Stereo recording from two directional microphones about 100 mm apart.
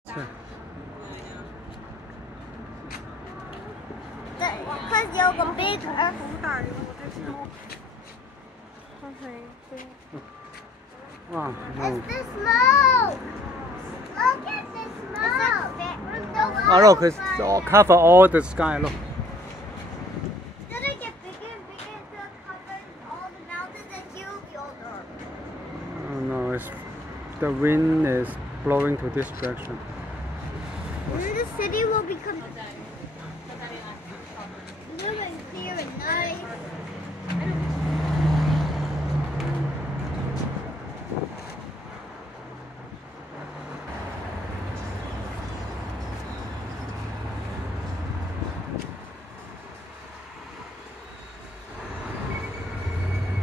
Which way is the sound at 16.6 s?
35° right (ahead or behind).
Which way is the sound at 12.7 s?
20° left (ahead or behind).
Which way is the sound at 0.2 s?
10° right (ahead or behind).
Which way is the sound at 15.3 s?
5° left (ahead or behind).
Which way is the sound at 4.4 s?
45° left (ahead or behind).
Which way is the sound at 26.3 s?
20° right (ahead or behind).